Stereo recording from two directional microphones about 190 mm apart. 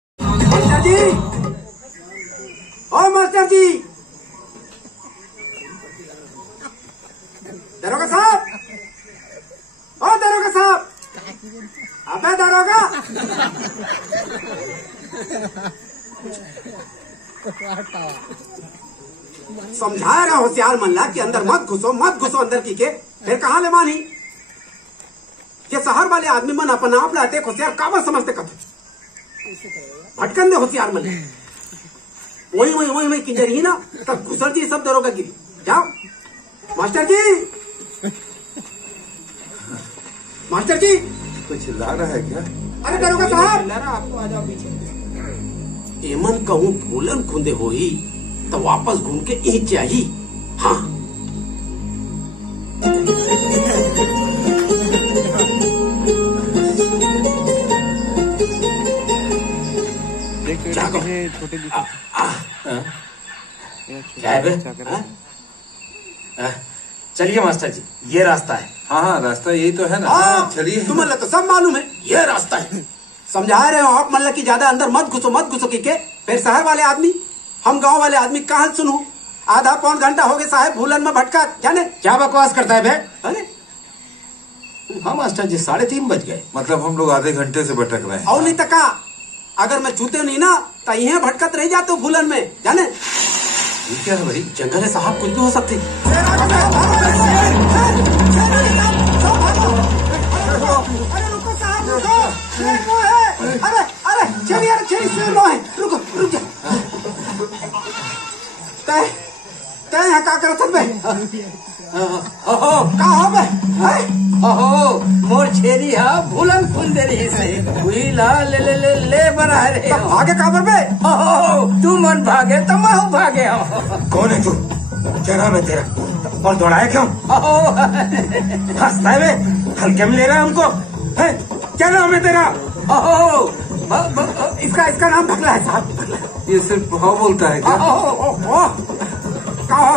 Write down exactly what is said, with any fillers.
Master जी, ओ master जी, दरोगा साहब, ओ दरोगा साहब, अबे दरोगा, समझा रहा होशियार मल्ला कि अंदर मत घुसो मत घुसो अंदर की के, फिर कहाँ ले मानी ये शहर वाले आदमी मन अपन आप लाते होशियार काबर समझते कथे भटकन दे होशियार मल्ला वही वही वही वही किंजर ही ना तब घुसर जी सब दरोगा गिरी जाओ मास्टर जी मास्टर जी तो चिल्ला रहा है क्या? अरे दरोगा साहब चिल्ला रहा आपको आ जाओ पीछे एमन कहूँ भूलन खुंदे हो ही तो वापस घूम के यही चाहिए हाँ छोटे क्या है? चलिए मास्टर जी ये रास्ता है। हाँ हाँ रास्ता यही तो है ना। चलिए तुम तो सब मालूम है ये रास्ता है। समझा रहे हो आप मतलब कि ज्यादा अंदर मत घुसो मत घुसो की के फिर शहर वाले आदमी हम गांव वाले आदमी कहाँ सुनू आधा पौन घंटा हो गए साहब भूलन में भटका जाने क्या बकवास करता है बे? अरे हाँ मास्टर जी साढ़े तीन बज गए मतलब हम लोग आधे घंटे से भटक रहे हैं। और नहीं तका अगर मैं छूते नहीं ना तो यही भटकत रह जाते भूलन में जाने क्या है भाई जंगल है साहब कुछ भी हो सकती। अरे रुको साहब रुको अरे अरे चलिए यार चलिए रुको रुक जा तय तय यहाँ का करत बे ओहो का हो बे ओहो मोर छेरी हा भूलन खुल दे रही से हुई ला ले ले ले ले बना रे भागे काबर बे ओहो तू मन भागे तो मैं भागे हो कौन है तू क्या नाम है तेरा और दौड़ाया क्यों ओहो हंसता है बे हल्के में ले रहा है हमको है क्या नाम है तेरा ओहो इसका इसका नाम भगला है साहब ये सिर्फ भाव बोलता है क्या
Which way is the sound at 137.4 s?
5° left (ahead or behind).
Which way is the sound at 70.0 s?
Centre (ahead or behind).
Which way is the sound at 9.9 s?
5° left (ahead or behind).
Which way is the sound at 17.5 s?
55° right (ahead or behind).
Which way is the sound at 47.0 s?
Centre (ahead or behind).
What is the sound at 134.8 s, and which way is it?
A woman's voice, 5° left (ahead or behind).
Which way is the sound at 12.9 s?
60° right (ahead or behind).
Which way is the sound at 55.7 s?
30° right (ahead or behind).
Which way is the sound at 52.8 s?
30° right (ahead or behind).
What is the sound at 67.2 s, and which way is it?
Speech, centre (ahead or behind).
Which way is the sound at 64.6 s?
15° right (ahead or behind).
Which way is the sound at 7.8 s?
5° left (ahead or behind).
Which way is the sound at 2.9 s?
5° left (ahead or behind).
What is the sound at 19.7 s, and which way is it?
Speech, centre (ahead or behind).